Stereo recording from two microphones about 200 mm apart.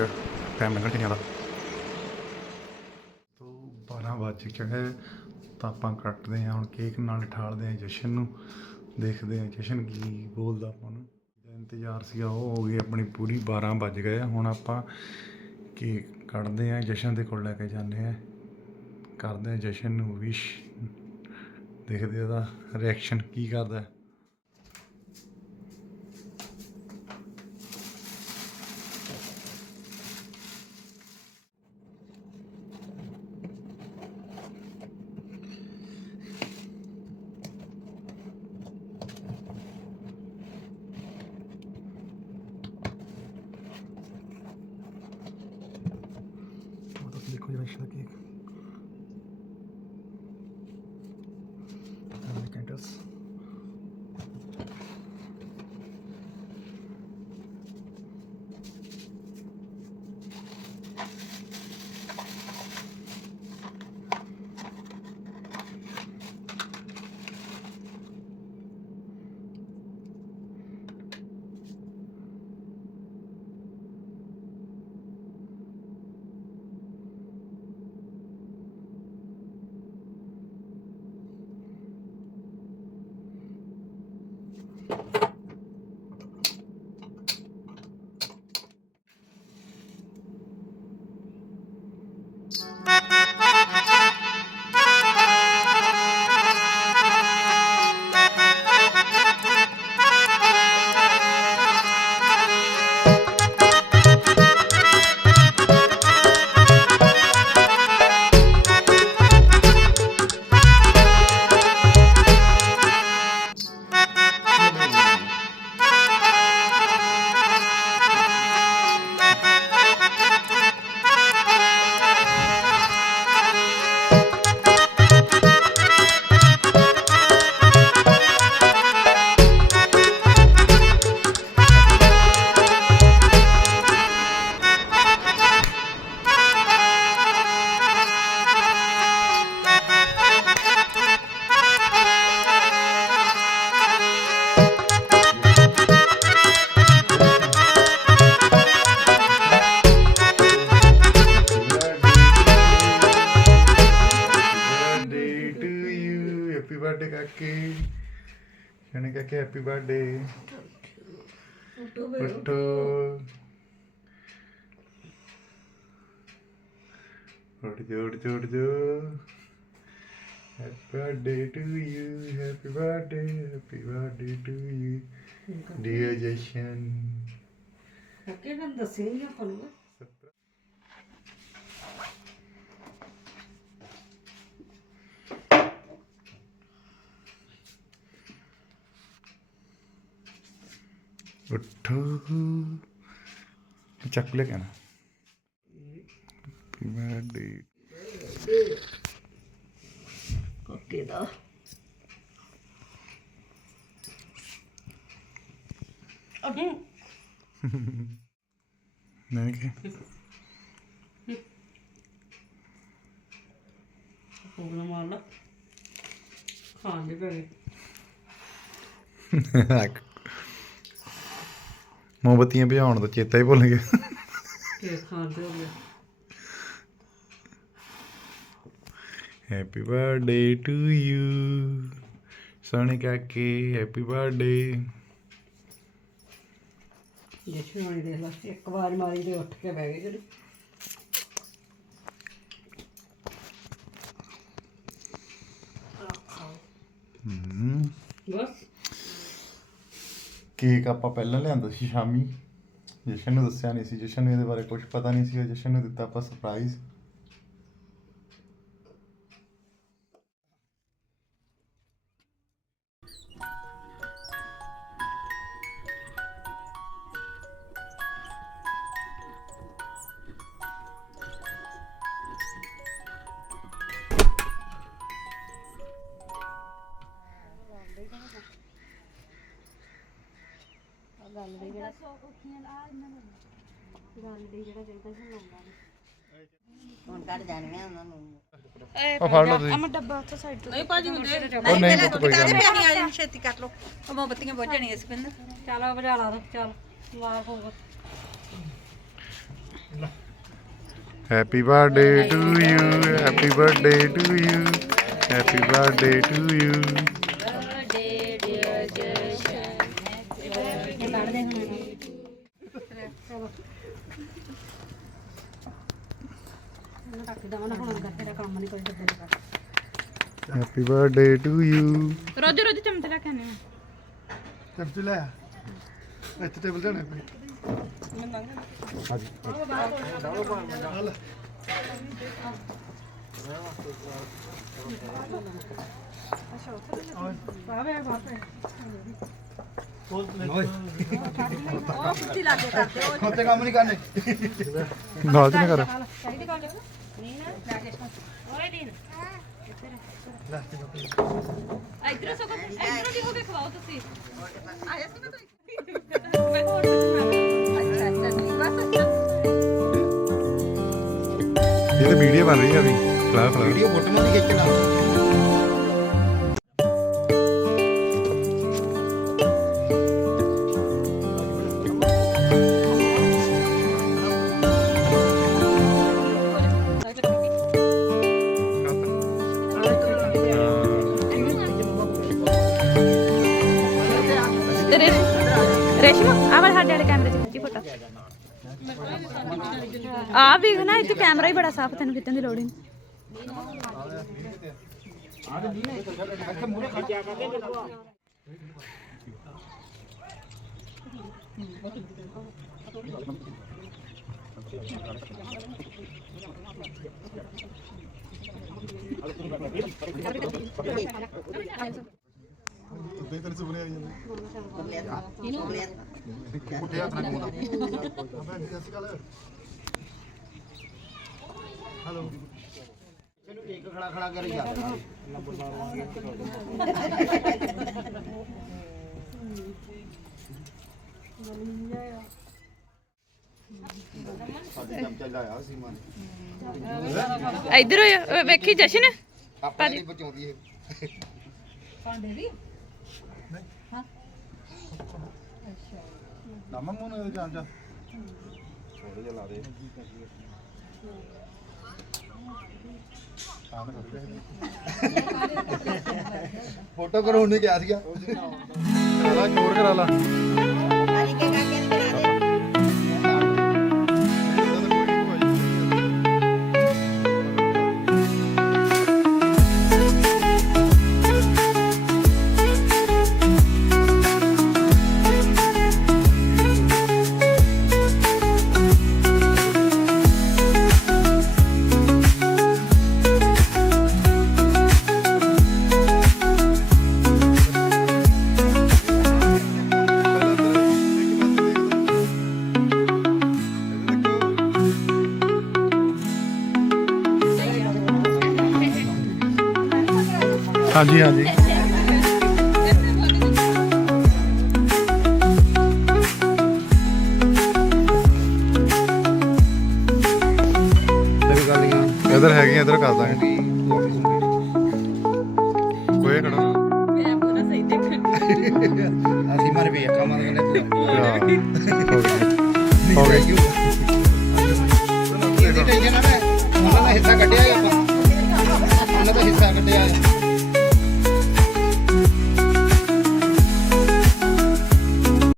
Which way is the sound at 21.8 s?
5° left (ahead or behind).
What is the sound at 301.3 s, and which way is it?
A man's voice, 10° right (ahead or behind).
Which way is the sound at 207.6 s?
15° right (ahead or behind).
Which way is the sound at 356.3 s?
10° left (ahead or behind).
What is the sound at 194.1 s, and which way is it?
Speech, 10° right (ahead or behind).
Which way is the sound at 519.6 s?
55° right (ahead or behind).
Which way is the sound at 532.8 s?
Centre (ahead or behind).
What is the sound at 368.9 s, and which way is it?
Music, 10° right (ahead or behind).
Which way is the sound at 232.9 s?
10° right (ahead or behind).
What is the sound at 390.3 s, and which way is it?
A woman's voice, 5° left (ahead or behind).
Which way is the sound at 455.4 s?
10° right (ahead or behind).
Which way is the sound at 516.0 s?
Centre (ahead or behind).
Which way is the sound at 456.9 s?
30° right (ahead or behind).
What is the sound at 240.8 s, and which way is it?
Scissors, 5° right (ahead or behind).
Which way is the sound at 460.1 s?
Centre (ahead or behind).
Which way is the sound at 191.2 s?
15° right (ahead or behind).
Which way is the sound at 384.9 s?
25° left (ahead or behind).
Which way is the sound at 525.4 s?
Centre (ahead or behind).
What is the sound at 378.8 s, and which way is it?
Music, 10° left (ahead or behind).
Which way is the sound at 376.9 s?
Centre (ahead or behind).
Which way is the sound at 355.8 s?
10° right (ahead or behind).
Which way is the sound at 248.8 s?
60° left (ahead or behind).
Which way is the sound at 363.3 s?
5° right (ahead or behind).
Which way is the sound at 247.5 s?
20° left (ahead or behind).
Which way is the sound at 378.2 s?
Centre (ahead or behind).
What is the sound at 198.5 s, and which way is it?
Bird, 25° right (ahead or behind).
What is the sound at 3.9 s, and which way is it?
Speech, 5° left (ahead or behind).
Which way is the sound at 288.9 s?
50° right (ahead or behind).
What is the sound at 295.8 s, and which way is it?
A woman's voice, 65° right (ahead or behind).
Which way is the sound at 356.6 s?
10° right (ahead or behind).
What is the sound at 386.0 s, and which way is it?
Music, 10° left (ahead or behind).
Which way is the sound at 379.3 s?
15° right (ahead or behind).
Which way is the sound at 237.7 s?
35° left (ahead or behind).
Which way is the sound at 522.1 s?
Centre (ahead or behind).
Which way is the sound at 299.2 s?
10° right (ahead or behind).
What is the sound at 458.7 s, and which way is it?
Speech, centre (ahead or behind).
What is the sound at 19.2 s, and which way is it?
Speech, 5° left (ahead or behind).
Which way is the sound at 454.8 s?
30° right (ahead or behind).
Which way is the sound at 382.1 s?
5° right (ahead or behind).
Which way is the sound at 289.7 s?
40° right (ahead or behind).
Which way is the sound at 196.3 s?
15° right (ahead or behind).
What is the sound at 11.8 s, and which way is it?
Speech, 5° left (ahead or behind).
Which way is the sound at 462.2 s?
Centre (ahead or behind).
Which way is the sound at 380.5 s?
10° left (ahead or behind).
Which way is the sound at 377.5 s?
10° right (ahead or behind).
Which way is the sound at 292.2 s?
20° right (ahead or behind).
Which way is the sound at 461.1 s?
35° left (ahead or behind).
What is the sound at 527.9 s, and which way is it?
Music, centre (ahead or behind).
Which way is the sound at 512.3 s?
Centre (ahead or behind).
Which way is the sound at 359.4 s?
10° right (ahead or behind).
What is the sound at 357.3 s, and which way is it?
Music, centre (ahead or behind).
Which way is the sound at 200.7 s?
10° left (ahead or behind).